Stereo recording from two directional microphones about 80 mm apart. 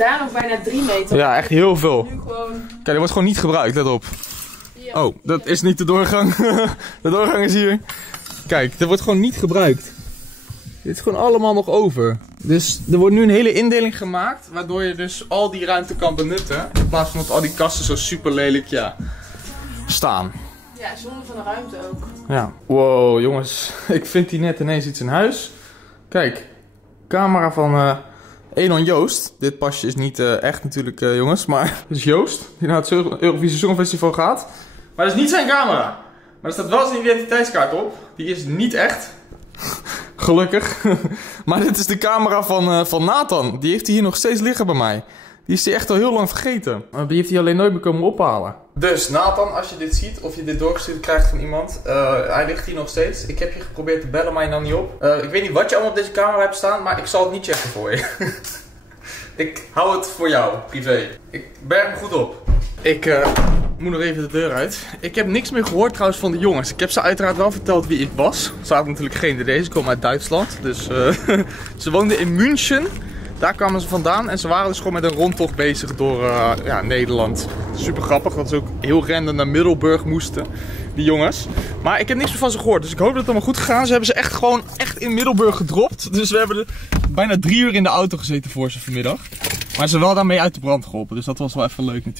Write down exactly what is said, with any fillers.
Daar nog bijna drie meter. Ja, echt heel veel. Nu gewoon... Kijk, die wordt gewoon niet gebruikt, let op. Ja, oh, dat ja. is niet de doorgang. De doorgang is hier. Kijk, dat wordt gewoon niet gebruikt. Dit is gewoon allemaal nog over. Dus er wordt nu een hele indeling gemaakt, waardoor je dus al die ruimte kan benutten. In plaats van dat al die kasten zo super lelijk, ja, staan. Ja, zonde van de ruimte ook. Ja. Wow, jongens. Ik vind hier net ineens iets in huis. Kijk, camera van uh, Enon Joost. Dit pasje is niet uh, echt natuurlijk, uh, jongens. Maar het is Joost, die naar het Eurovisie Songfestival gaat. Maar dat is niet zijn camera. Maar er staat wel zijn identiteitskaart op. Die is niet echt. Gelukkig. Maar dit is de camera van, uh, van Nathan. Die heeft hij hier nog steeds liggen bij mij. Die is hij echt al heel lang vergeten. Die heeft hij alleen nooit meer komen ophalen. Dus Nathan, als je dit ziet of je dit doorgestuurd krijgt van iemand. Uh, hij ligt hier nog steeds. Ik heb je geprobeerd te bellen, maar je nam niet op. Uh, ik weet niet wat je allemaal op deze camera hebt staan, maar ik zal het niet checken voor je. Ik hou het voor jou, privé. Ik berg hem goed op. Ik uh, moet nog even de deur uit. Ik heb niks meer gehoord trouwens van de jongens. Ik heb ze uiteraard wel verteld wie ik was. Ze hadden natuurlijk geen idee. Ze komen uit Duitsland. Dus uh, ze woonden in München. Daar kwamen ze vandaan en ze waren dus gewoon met een rondtocht bezig door uh, ja, Nederland. Super grappig dat ze ook heel random naar Middelburg moesten, die jongens. Maar ik heb niks meer van ze gehoord, dus ik hoop dat het allemaal goed gegaan is. Ze hebben ze echt gewoon echt in Middelburg gedropt. Dus we hebben er bijna drie uur in de auto gezeten voor ze vanmiddag. Maar ze wel daarmee uit de brand geholpen, dus dat was wel even leuk natuurlijk.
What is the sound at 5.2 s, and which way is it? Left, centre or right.
Speech, centre.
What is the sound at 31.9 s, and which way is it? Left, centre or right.
Speech, left.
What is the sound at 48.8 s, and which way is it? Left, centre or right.
Speech, centre.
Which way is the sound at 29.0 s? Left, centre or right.
Left.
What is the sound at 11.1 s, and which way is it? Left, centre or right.
Speech, centre.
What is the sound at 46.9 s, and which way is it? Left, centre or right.
Speech, left.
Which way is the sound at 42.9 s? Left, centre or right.
Right.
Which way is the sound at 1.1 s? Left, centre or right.
Centre.